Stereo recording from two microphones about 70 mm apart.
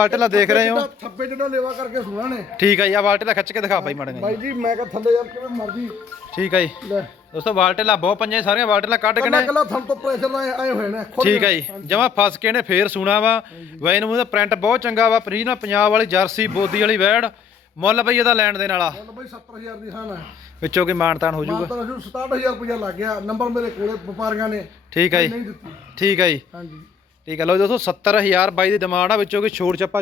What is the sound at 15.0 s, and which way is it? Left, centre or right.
Speech, right.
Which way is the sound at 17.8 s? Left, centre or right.
Right.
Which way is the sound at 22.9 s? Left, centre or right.
Right.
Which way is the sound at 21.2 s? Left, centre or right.
Right.